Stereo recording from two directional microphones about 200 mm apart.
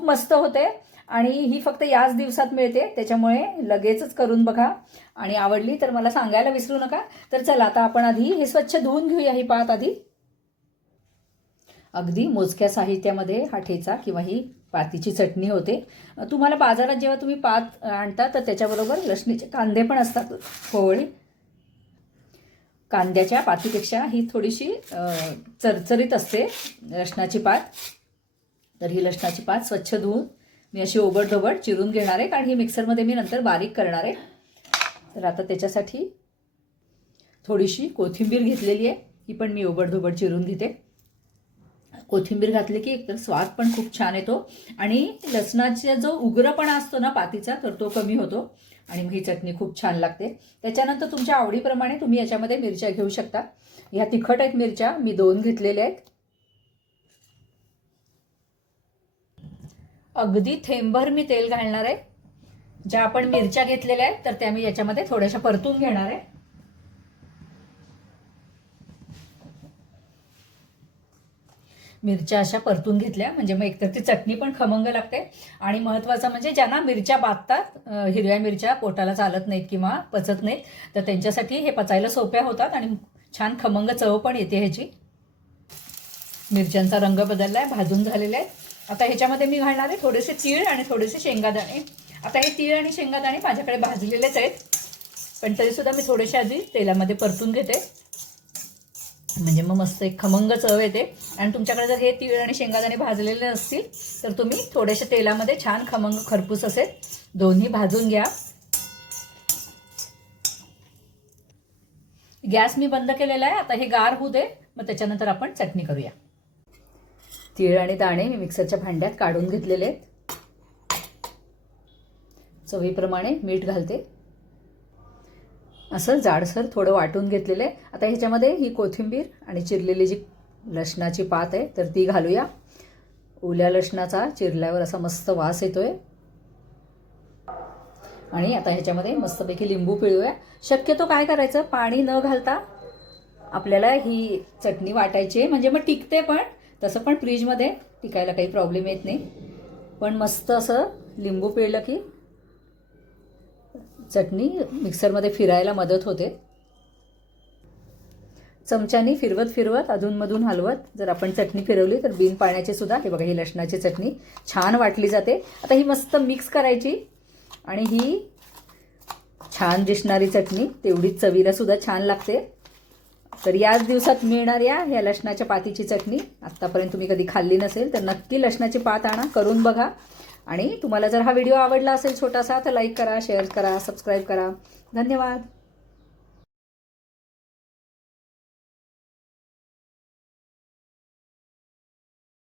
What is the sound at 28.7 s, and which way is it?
A woman's voice, 25° left (ahead or behind).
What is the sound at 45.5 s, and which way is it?
A woman's voice, 30° left (ahead or behind).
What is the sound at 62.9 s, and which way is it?
Speech, 35° left (ahead or behind).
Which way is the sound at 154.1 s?
20° left (ahead or behind).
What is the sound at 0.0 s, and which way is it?
A woman's voice, 15° left (ahead or behind).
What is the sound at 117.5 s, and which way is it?
A woman's voice, 15° left (ahead or behind).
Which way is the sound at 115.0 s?
20° left (ahead or behind).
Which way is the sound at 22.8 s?
25° left (ahead or behind).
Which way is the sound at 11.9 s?
30° left (ahead or behind).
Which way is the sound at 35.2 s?
20° left (ahead or behind).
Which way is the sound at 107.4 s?
20° left (ahead or behind).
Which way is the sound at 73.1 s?
40° left (ahead or behind).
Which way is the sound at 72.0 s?
25° left (ahead or behind).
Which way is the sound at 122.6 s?
25° left (ahead or behind).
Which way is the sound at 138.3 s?
25° left (ahead or behind).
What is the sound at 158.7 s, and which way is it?
A woman's voice, 15° left (ahead or behind).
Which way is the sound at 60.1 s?
25° left (ahead or behind).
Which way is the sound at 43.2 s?
30° left (ahead or behind).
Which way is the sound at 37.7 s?
35° left (ahead or behind).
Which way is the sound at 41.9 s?
30° left (ahead or behind).